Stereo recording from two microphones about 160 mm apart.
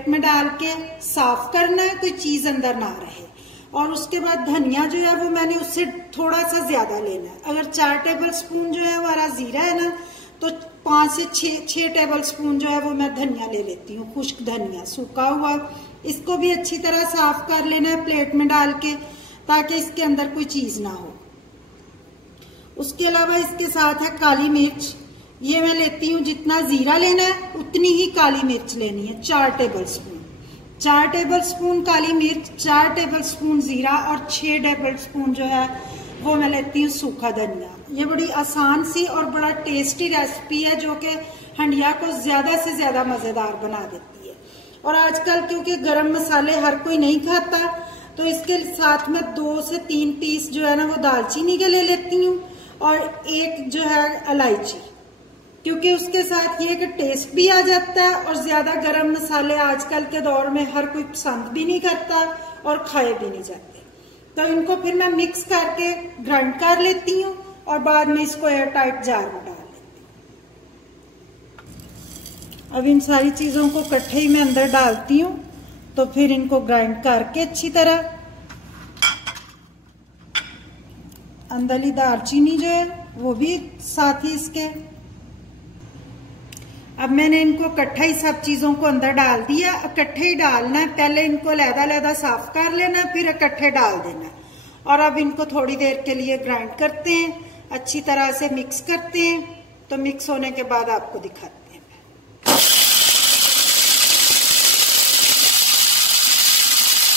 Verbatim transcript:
में डाल के साफ करना है, कोई चीज अंदर ना रहे। और उसके बाद धनिया जो है वो मैंने उससे थोड़ा सा ज्यादा लेना है। अगर चार टेबल स्पून जो है हमारा जीरा है ना, तो पांच से छह छह टेबल स्पून जो है वो मैं धनिया ले लेती हूँ, खुश्क धनिया सूखा हुआ। इसको भी अच्छी तरह साफ कर लेना है प्लेट में डाल के, ताकि इसके अंदर कोई चीज ना हो। उसके अलावा इसके साथ है काली मिर्च। ये मैं लेती हूँ, जितना जीरा लेना है उतनी ही काली मिर्च लेनी है, चार टेबल स्पून। चार टेबल स्पून काली मिर्च, चार टेबल स्पून जीरा और छह टेबल स्पून जो है वो मैं लेती हूँ सूखा धनिया। ये बड़ी आसान सी और बड़ा टेस्टी रेसिपी है, जो कि हंडिया को ज्यादा से ज्यादा मजेदार बना देती है। और आजकल क्योंकि गरम मसाले हर कोई नहीं खाता, तो इसके साथ में दो से तीन पीस जो है ना वो दालचीनी के ले लेती हूँ, और एक जो है इलायची, क्योंकि उसके साथ ये कि टेस्ट भी आ जाता है। और ज्यादा गरम मसाले आजकल के दौर में हर कोई पसंद भी नहीं करता और खाए भी नहीं जाते। तो इनको फिर मैं मिक्स करके ग्राइंड कर लेती हूँ और बाद में इसको एयर टाइट जार में डाल लेती हूँ। अब इन सारी चीजों को इकट्ठे ही मैं अंदर डालती हूँ, तो फिर इनको ग्राइंड करके अच्छी तरह अंदर ही दालचीनी जो है वो भी साथ ही इसके। अब मैंने इनको इकट्ठा ही सब चीजों को अंदर डाल दिया। इकट्ठे ही डालना है, पहले इनको अलग अलग साफ कर लेना, फिर इकट्ठे डाल देना। और अब इनको थोड़ी देर के लिए ग्राइंड करते हैं, अच्छी तरह से मिक्स करते हैं। तो मिक्स होने के बाद आपको दिखाते हैं।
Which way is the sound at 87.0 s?
55° left (ahead or behind).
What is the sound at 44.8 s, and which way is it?
A woman's voice, 35° left (ahead or behind).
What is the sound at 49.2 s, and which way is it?
A woman's voice, 35° left (ahead or behind).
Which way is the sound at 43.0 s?
35° left (ahead or behind).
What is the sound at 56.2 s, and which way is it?
A woman's voice, 35° left (ahead or behind).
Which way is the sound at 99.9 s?
45° left (ahead or behind).